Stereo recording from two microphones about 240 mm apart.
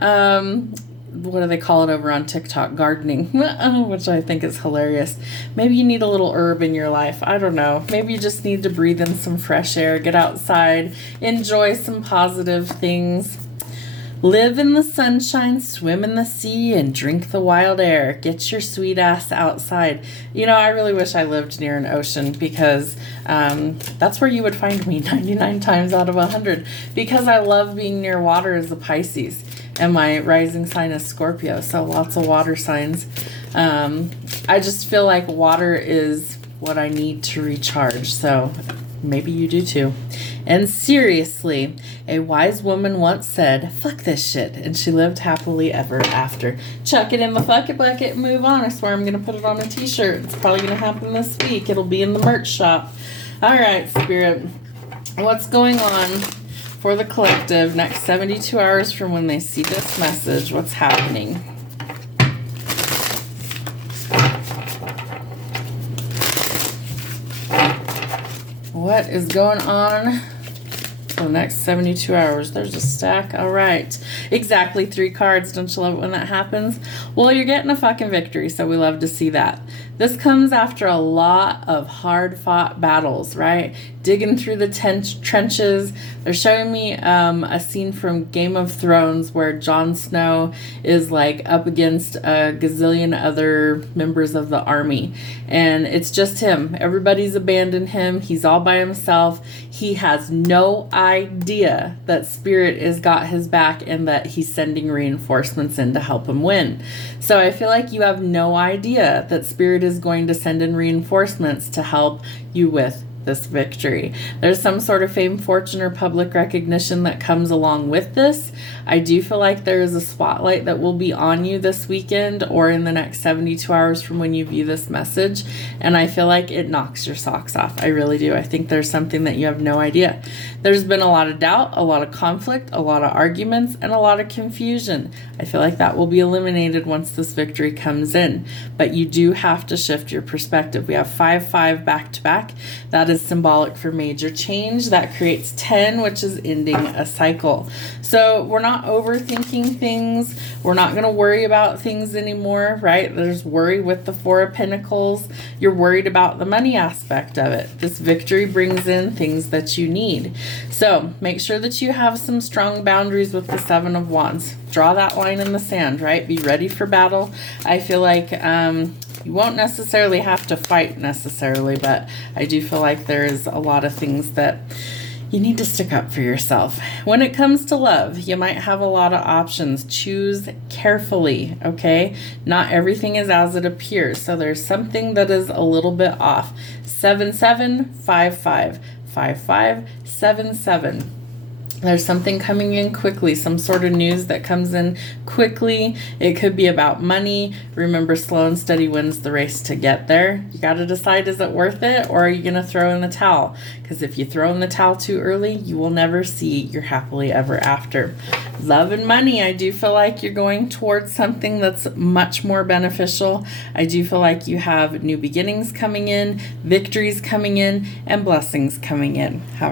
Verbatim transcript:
Um, what do they call it over on TikTok? Gardening, which I think is hilarious. Maybe you need a little herb in your life. I don't know. Maybe you just need to breathe in some fresh air, get outside, enjoy some positive things. Live in the sunshine, swim in the sea, and drink the wild air. Get your sweet ass outside. You know, I really wish I lived near an ocean, because um, that's where you would find me ninety-nine times out of one hundred. Because I love being near water as a Pisces, and my rising sign is Scorpio, so lots of water signs. Um, I just feel like water is what I need to recharge, so maybe you do too. And seriously, a wise woman once said, fuck this shit, and she lived happily ever after. Chuck it in the fuck it bucket and move on. I swear I'm going to put it on a t-shirt. It's probably going to happen this week. It'll be in the merch shop. All right, Spirit, what's going on for the collective next seventy-two hours from when they see this message? What's happening? What is going on for the next seventy-two hours? There's a stack. All right. Exactly three cards. Don't you love it when that happens? Well, you're getting a fucking victory, so we love to see that. This comes after a lot of hard-fought battles, right? Digging through the ten- trenches. They're showing me um, a scene from Game of Thrones where Jon Snow is like up against a gazillion other members of the army. And it's just him. Everybody's abandoned him. He's all by himself. He has no idea that Spirit has got his back and that he's sending reinforcements in to help him win. So I feel like you have no idea that Spirit is going to send in reinforcements to help you with this victory. There's some sort of fame, fortune, or public recognition that comes along with this. I do feel like there is a spotlight that will be on you this weekend or in the next seventy-two hours from when you view this message. And I feel like it knocks your socks off. I really do. I think there's something that you have no idea. There's been a lot of doubt, a lot of conflict, a lot of arguments, and a lot of confusion. I feel like that will be eliminated once this victory comes in. But you do have to shift your perspective. We have five five back to back. That is symbolic for major change. That creates ten, which is ending a cycle. So we're not overthinking things. We're not going to worry about things anymore, right? There's worry with the Four of Pentacles. You're worried about the money aspect of it. This victory brings in things that you need. So make sure that you have some strong boundaries with the Seven of Wands. Draw that line in the sand, right? Be ready for battle. I feel like um, you won't necessarily have to fight necessarily, but I do feel like there's a lot of things that you need to stick up for yourself. When it comes to love, you might have a lot of options. Choose carefully, okay? Not everything is as it appears. So there's something that is a little bit off. seven seven, five five, five five, seven seven. There's something coming in quickly, some sort of news that comes in quickly. It could be about money. Remember, slow and steady wins the race to get there. You got to decide, is it worth it, or are you going to throw in the towel? Because if you throw in the towel too early, you will never see your happily ever after. Love and money, I do feel like you're going towards something that's much more beneficial. I do feel like you have new beginnings coming in, victories coming in, and blessings coming in. How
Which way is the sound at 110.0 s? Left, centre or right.
Left.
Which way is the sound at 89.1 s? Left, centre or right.
Left.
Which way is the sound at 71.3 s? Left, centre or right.
Left.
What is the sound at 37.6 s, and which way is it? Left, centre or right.
A woman's voice, left.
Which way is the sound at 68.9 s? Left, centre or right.
Left.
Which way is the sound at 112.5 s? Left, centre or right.
Left.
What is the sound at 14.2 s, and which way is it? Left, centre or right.
Speech, left.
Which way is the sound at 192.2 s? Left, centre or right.
Left.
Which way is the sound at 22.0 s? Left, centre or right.
Left.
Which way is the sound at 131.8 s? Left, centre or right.
Left.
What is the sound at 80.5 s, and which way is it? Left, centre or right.
Speech, left.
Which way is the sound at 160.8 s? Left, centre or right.
Left.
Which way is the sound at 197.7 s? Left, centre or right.
Left.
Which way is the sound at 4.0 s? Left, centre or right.
Left.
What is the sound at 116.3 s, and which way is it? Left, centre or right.
Speech, left.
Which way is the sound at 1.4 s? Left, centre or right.
Left.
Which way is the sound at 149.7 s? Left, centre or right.
Left.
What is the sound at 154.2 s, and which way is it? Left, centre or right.
Speech, left.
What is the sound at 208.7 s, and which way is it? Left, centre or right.
Speech, left.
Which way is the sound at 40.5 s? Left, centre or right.
Left.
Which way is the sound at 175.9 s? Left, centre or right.
Left.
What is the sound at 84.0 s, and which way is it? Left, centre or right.
Speech, left.